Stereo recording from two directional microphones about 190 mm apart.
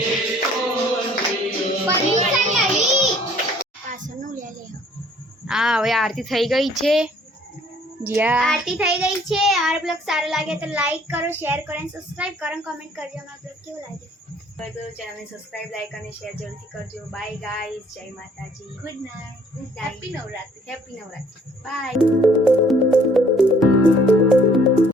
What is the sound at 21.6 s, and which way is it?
Music, centre (ahead or behind).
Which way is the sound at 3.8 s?
45° right (ahead or behind).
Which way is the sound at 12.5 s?
5° right (ahead or behind).